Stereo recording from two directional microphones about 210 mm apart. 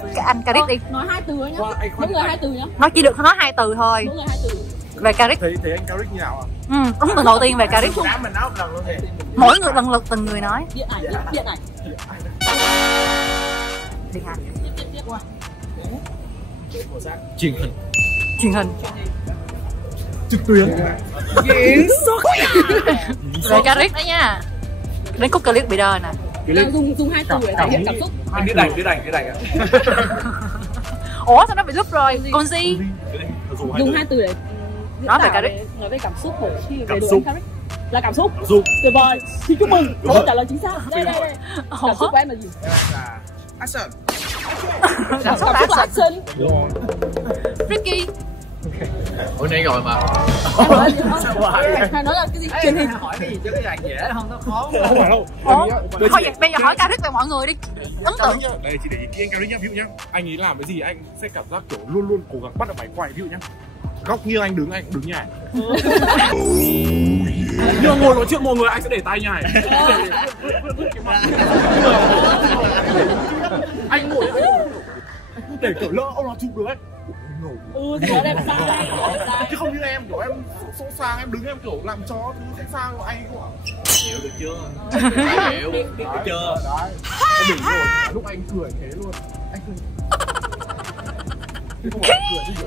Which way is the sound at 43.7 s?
Centre (ahead or behind).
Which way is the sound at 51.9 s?
20° left (ahead or behind).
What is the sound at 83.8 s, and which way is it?
Speech, centre (ahead or behind).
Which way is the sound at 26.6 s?
50° left (ahead or behind).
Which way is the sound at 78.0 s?
45° right (ahead or behind).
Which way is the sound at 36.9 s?
40° left (ahead or behind).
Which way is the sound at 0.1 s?
10° left (ahead or behind).